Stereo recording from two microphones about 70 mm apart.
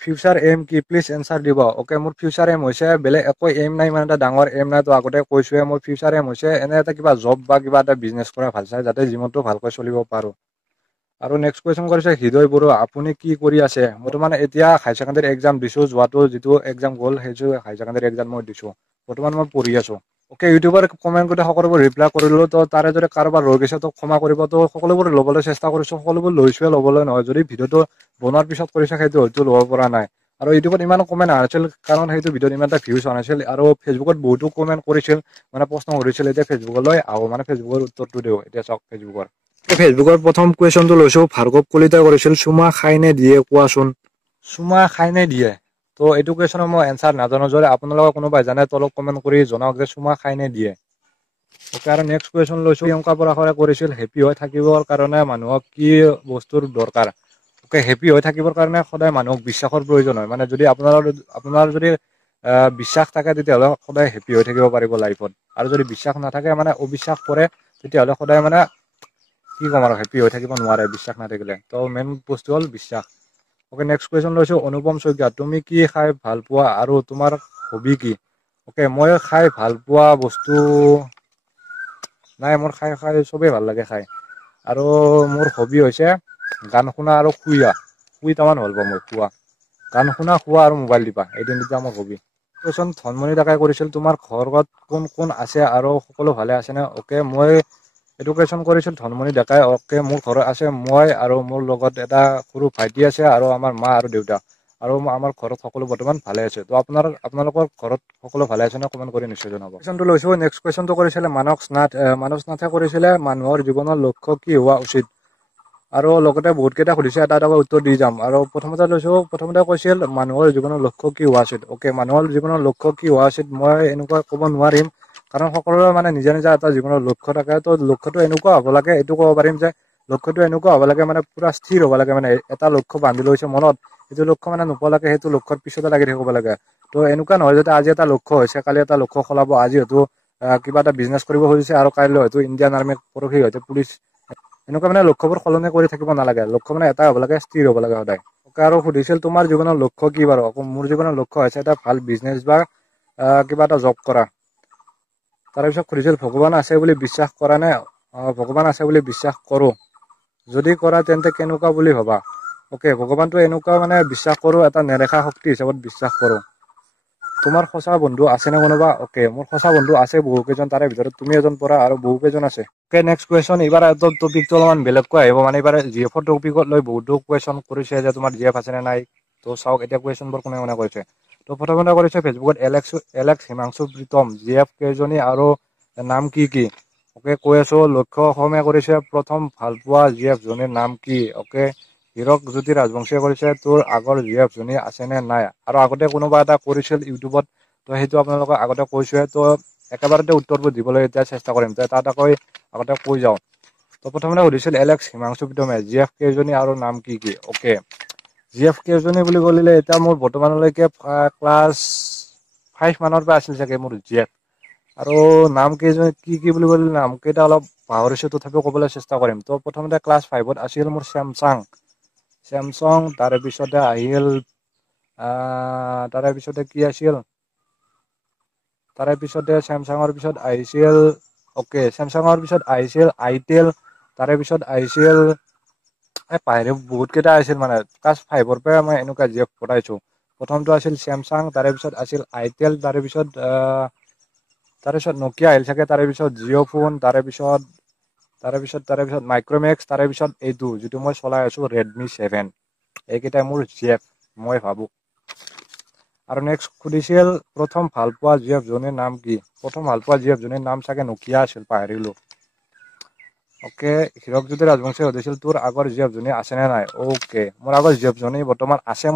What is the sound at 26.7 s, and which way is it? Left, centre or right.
Speech, left.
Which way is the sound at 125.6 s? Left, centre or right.
Left.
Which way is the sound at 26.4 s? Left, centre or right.
Left.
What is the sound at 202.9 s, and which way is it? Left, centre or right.
Speech, left.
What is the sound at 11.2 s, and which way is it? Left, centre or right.
A man's voice, centre.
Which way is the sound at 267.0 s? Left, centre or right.
Left.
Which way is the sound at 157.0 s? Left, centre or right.
Left.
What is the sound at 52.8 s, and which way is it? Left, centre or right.
A man's voice, left.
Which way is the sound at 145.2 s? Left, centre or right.
Left.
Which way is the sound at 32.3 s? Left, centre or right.
Centre.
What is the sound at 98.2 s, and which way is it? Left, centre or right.
Speech, left.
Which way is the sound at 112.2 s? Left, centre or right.
Left.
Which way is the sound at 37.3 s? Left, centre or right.
Left.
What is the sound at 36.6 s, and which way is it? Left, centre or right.
Speech, centre.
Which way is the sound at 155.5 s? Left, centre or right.
Left.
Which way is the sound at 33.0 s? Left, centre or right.
Left.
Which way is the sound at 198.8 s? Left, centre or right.
Centre.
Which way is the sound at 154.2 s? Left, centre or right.
Left.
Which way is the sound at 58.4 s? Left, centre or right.
Left.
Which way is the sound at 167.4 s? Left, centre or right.
Left.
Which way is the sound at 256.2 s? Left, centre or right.
Left.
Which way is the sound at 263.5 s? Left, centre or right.
Left.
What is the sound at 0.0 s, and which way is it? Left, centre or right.
A man's voice, left.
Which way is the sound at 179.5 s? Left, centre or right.
Left.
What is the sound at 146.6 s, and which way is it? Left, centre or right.
Speech, left.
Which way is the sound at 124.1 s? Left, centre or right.
Left.